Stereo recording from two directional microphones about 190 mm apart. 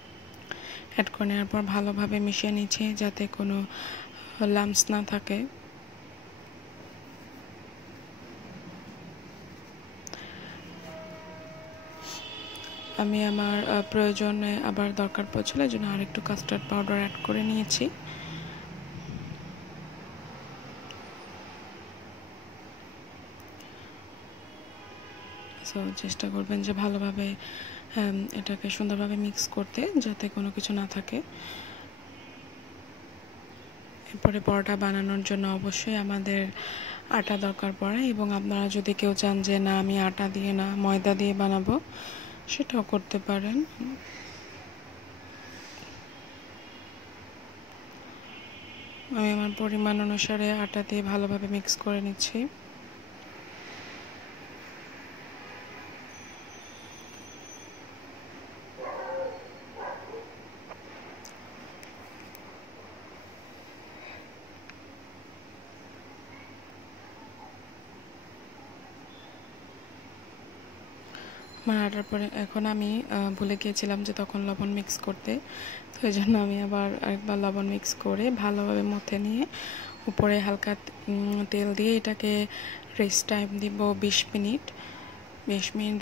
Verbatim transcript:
Add করে নেওয়ার পর ভালোভাবে মিশিয়ে নিচ্ছি যাতে কোনো লাম্পস না থাকে। আমি আমার প্রয়োজনে আবার দরকার পড়ছিল এই জন্য আরেকটু কাস্টার্ড পাউডার অ্যাড করে নিয়েছি। সো চেষ্টা করবেন যে ভালোভাবে এটাকে সুন্দরভাবে মিক্স করতে যাতে কোনো কিছু না থাকে। এরপরে পরোটা বানানোর জন্য অবশ্যই আমাদের আটা দরকার পড়ে, এবং আপনারা যদি কেউ চান যে না আমি আটা দিয়ে না ময়দা দিয়ে বানাবো সেটাও করতে পারেন। আমি আমার পরিমাণ অনুসারে আটা দিয়ে ভালোভাবে মিক্স করে নিচ্ছি। আমার আটার পরে এখন আমি ভুলে গিয়েছিলাম যে তখন লবণ মিক্স করতে, তো এই জন্য আমি আবার আরেকবার লবণ মিক্স করে ভালোভাবে মথে নিয়ে উপরে হালকা তেল দিয়ে এটাকে রেস্ট টাইম দিব বিশ মিনিট বিশ মিনিট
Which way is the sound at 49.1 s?
40° left (ahead or behind).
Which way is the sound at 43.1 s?
45° left (ahead or behind).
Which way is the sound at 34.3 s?
40° left (ahead or behind).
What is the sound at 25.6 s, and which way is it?
Speech, 40° left (ahead or behind).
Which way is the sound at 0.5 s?
40° left (ahead or behind).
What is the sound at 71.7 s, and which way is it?
Speech, 45° left (ahead or behind).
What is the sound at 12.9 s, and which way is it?
Speech, 35° left (ahead or behind).